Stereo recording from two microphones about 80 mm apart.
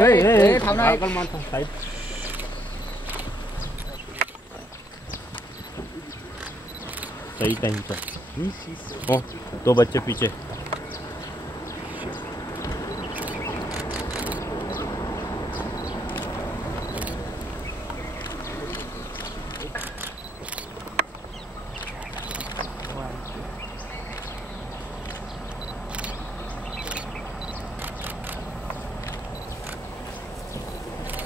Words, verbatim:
Hei, thằng này con man thằng thấy. सही time पर ओ दो बच्चे पीछे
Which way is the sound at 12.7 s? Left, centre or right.
Left.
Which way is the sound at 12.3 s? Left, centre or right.
Left.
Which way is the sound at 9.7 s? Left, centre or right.
Left.